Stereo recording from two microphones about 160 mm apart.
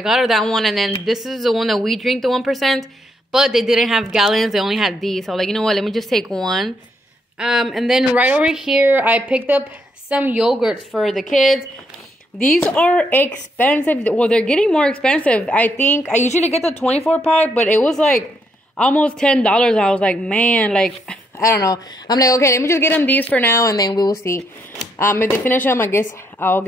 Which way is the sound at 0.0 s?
Centre (ahead or behind).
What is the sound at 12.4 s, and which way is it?
Speech, 10° left (ahead or behind).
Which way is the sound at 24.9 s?
15° left (ahead or behind).